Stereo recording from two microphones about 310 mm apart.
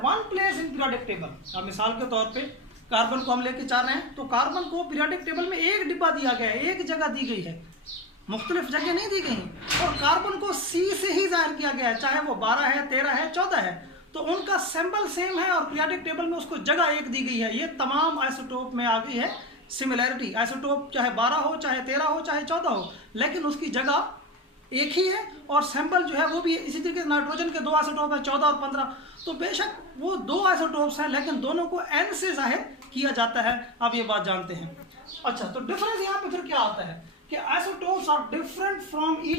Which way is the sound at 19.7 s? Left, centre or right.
Centre.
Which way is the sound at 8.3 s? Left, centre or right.
Centre.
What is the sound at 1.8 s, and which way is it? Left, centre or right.
A woman's voice, centre.